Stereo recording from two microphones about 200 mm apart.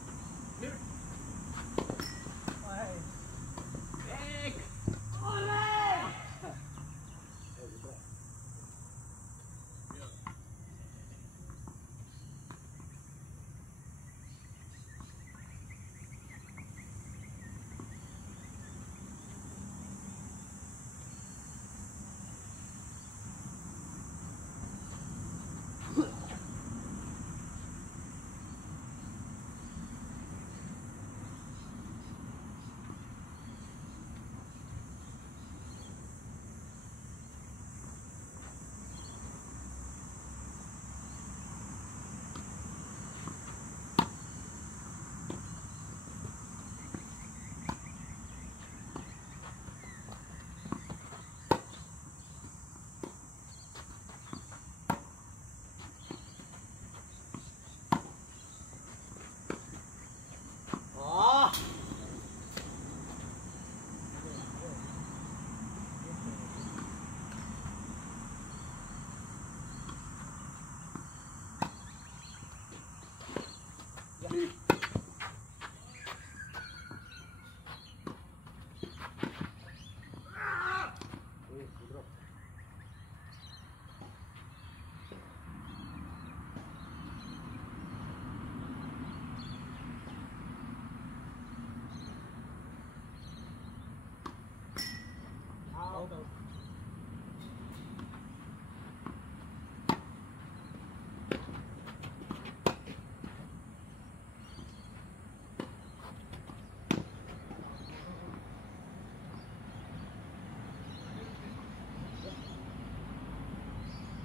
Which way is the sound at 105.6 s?
5° left (ahead or behind).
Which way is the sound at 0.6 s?
Centre (ahead or behind).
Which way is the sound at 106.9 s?
35° right (ahead or behind).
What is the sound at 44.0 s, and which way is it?
Chop, 30° left (ahead or behind).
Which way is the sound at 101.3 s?
5° left (ahead or behind).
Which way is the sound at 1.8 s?
5° left (ahead or behind).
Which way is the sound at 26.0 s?
25° right (ahead or behind).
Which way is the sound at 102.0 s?
35° right (ahead or behind).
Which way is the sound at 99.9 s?
25° left (ahead or behind).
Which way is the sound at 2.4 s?
20° right (ahead or behind).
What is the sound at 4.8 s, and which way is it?
Livestock, 20° right (ahead or behind).